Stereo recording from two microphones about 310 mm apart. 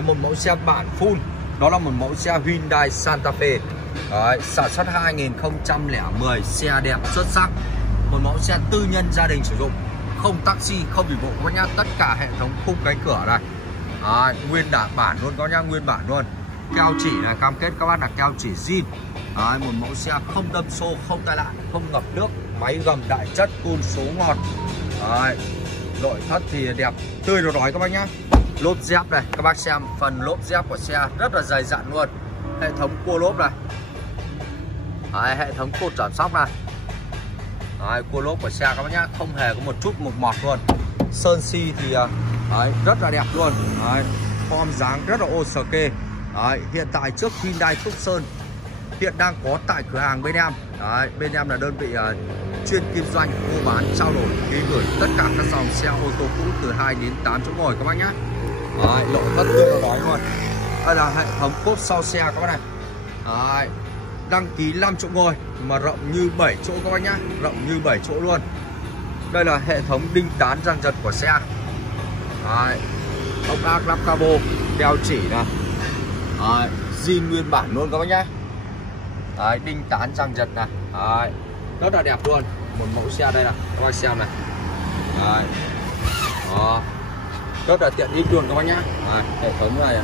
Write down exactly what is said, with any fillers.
Một mẫu xe bản full, đó là một mẫu xe Hyundai Santa Fe. Đấy, sản xuất hai nghìn không trăm lẻ mười, xe đẹp xuất sắc. Một mẫu xe tư nhân gia đình sử dụng, không taxi, không dịch vụ các nhá. Tất cả hệ thống khung cánh cửa này, đấy, nguyên bản luôn các nhá, nguyên bản luôn. Keo chỉ này, cam kết các bác là keo chỉ zin. Đấy, một mẫu xe không đâm xô, không tai nạn, không ngập nước, máy gầm đại chất, cun số ngọt. Đấy, nội thất thì đẹp tươi rồi nói các bác nhá. Lốp dép này, các bác xem phần lốp dép của xe rất là dày dặn luôn. Hệ thống cua lốp này. Đấy, hệ thống cột giảm sóc này. Đấy, cua lốp của xe các bác nhá, không hề có một chút mục mọt luôn. Sơn xi thì đấy, rất là đẹp luôn. Đấy, form dáng rất là ok. Đấy, hiện tại trước Hyundai Tucson hiện đang có tại cửa hàng bên em. Đấy, bên em là đơn vị uh, chuyên kinh doanh mua bán trao đổi ký gửi tất cả các dòng xe ô tô cũ từ hai đến tám chỗ ngồi các bác nhé. Đấy, nội thất tươi nói luôn. Đây là hệ thống cốp sau xe các bác này. Đấy, đăng ký năm chỗ ngồi mà rộng như bảy chỗ các bác nhé, rộng như bảy chỗ luôn. Đây là hệ thống đinh tán răng giật của xe. Đấy, ốc ác lắp cabo, keo chỉ này. Đấy, zin nguyên bản luôn các bác nhé. Đấy, đinh tán răng giật này. Đấy, rất là đẹp luôn. Một mẫu xe đây này, các bác xem này. Đấy, đó, rất là tiện ích luôn các bác nhé. Đấy, hệ thống này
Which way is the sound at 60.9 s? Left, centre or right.
Centre.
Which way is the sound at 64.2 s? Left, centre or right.
Centre.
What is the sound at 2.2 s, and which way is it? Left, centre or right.
Speech, centre.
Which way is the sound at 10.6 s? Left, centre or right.
Centre.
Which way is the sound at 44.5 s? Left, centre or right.
Centre.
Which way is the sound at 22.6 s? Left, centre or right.
Centre.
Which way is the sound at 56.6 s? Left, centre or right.
Centre.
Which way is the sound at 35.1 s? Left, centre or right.
Centre.